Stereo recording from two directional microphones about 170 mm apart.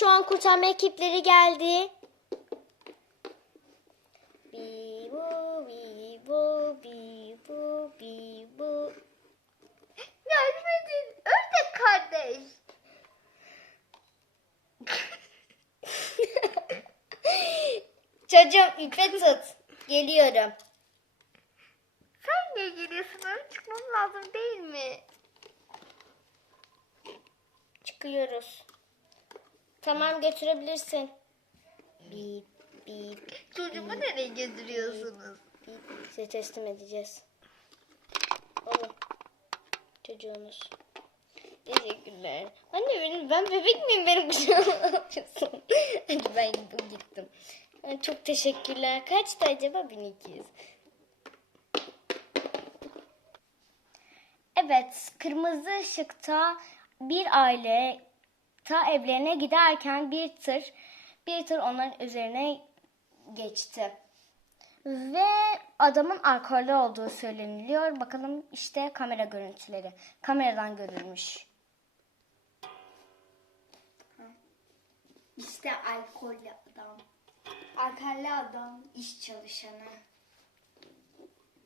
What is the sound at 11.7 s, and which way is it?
A child's voice, centre (ahead or behind).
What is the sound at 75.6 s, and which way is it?
A woman's voice, 65° left (ahead or behind).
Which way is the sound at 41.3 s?
35° left (ahead or behind).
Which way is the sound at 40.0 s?
40° left (ahead or behind).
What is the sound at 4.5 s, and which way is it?
Bird, 35° left (ahead or behind).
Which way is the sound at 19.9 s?
45° left (ahead or behind).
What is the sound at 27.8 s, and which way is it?
Speech, 45° left (ahead or behind).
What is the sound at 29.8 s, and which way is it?
A woman's voice, 40° left (ahead or behind).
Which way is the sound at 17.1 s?
40° left (ahead or behind).